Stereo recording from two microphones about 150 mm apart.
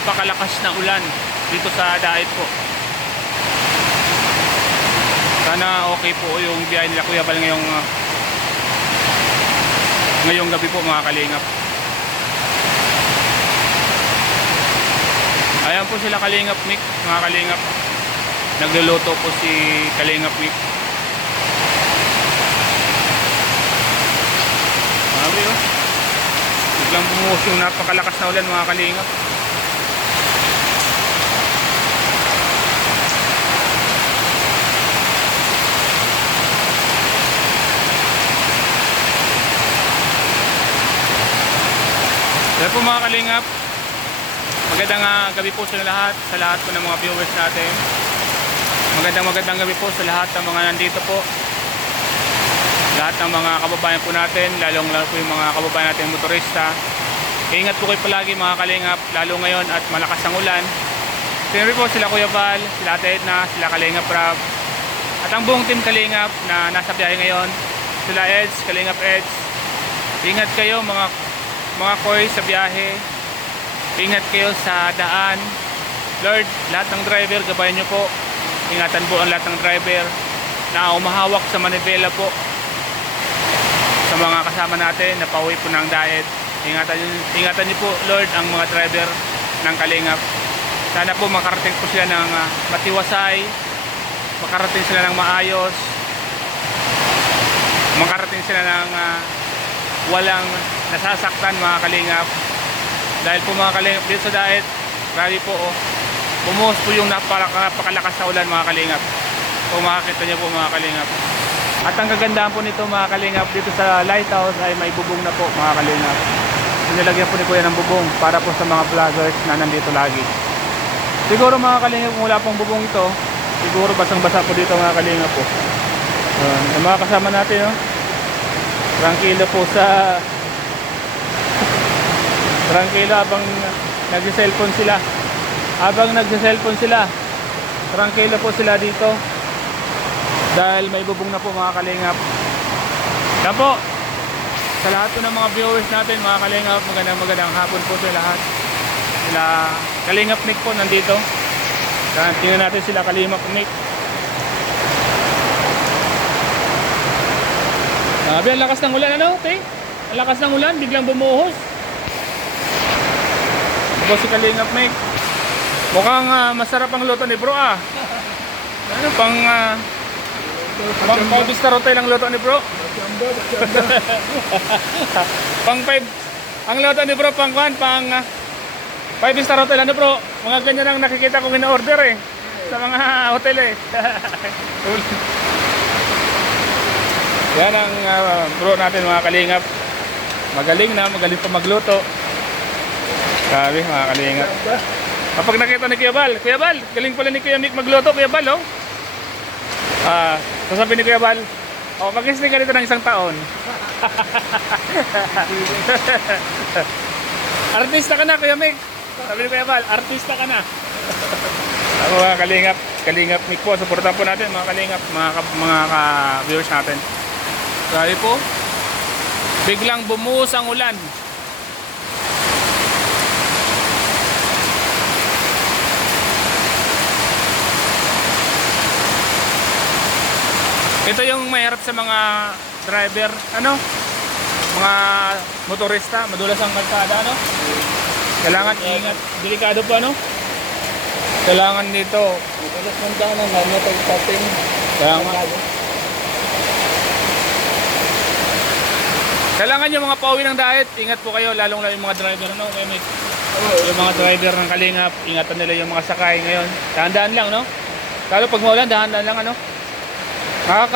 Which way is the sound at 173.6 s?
25° right (ahead or behind).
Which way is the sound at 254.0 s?
55° right (ahead or behind).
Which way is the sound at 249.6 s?
15° right (ahead or behind).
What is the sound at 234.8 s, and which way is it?
Speech, 15° right (ahead or behind).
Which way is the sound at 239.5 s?
60° right (ahead or behind).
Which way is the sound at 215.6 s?
10° right (ahead or behind).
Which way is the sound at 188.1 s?
20° right (ahead or behind).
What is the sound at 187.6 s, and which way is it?
Speech, 40° right (ahead or behind).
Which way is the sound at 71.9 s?
15° right (ahead or behind).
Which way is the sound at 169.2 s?
10° right (ahead or behind).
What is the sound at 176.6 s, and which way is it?
Speech, 20° right (ahead or behind).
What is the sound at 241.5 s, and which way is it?
Speech, 35° right (ahead or behind).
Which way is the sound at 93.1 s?
10° right (ahead or behind).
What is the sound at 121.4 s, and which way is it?
Speech, 10° right (ahead or behind).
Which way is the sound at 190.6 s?
30° right (ahead or behind).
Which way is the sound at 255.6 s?
20° right (ahead or behind).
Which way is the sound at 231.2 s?
10° left (ahead or behind).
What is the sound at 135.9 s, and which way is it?
Speech, 15° right (ahead or behind).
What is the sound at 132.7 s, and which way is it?
Speech, 15° right (ahead or behind).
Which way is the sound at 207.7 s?
35° right (ahead or behind).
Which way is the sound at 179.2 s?
5° right (ahead or behind).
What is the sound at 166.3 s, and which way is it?
Speech, 25° right (ahead or behind).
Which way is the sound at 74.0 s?
10° right (ahead or behind).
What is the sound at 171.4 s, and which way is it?
Speech, 30° right (ahead or behind).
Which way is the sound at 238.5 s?
20° right (ahead or behind).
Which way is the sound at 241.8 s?
20° right (ahead or behind).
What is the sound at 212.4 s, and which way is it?
Speech, 10° right (ahead or behind).